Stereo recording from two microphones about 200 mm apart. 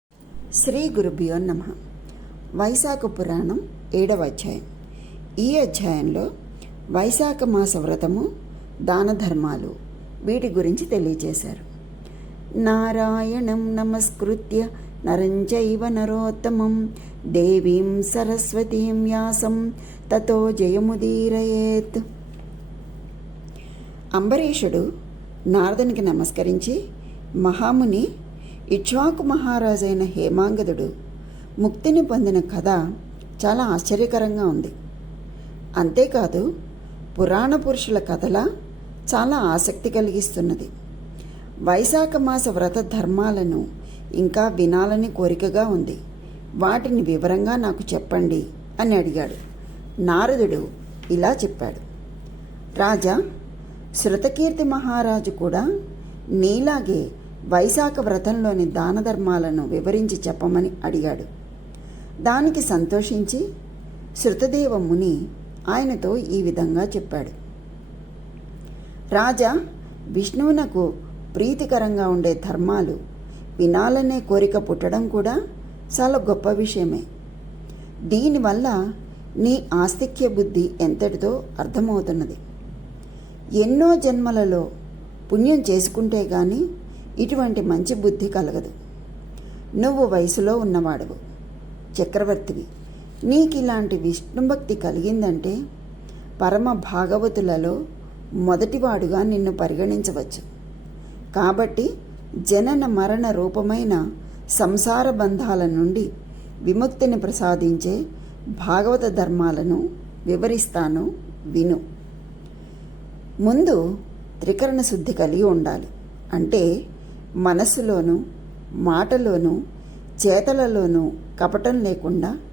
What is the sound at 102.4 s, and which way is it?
A woman's voice, 15° right (ahead or behind).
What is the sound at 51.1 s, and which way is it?
A woman's voice, 15° right (ahead or behind).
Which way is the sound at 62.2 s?
10° right (ahead or behind).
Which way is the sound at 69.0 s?
10° right (ahead or behind).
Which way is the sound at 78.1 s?
15° right (ahead or behind).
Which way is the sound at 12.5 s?
5° right (ahead or behind).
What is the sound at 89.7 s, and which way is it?
A woman's voice, 15° right (ahead or behind).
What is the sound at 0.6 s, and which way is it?
A woman's voice, 10° right (ahead or behind).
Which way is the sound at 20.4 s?
10° right (ahead or behind).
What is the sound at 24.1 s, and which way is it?
Speech, 30° right (ahead or behind).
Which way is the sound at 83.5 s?
15° right (ahead or behind).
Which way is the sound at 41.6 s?
20° right (ahead or behind).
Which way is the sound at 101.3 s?
15° right (ahead or behind).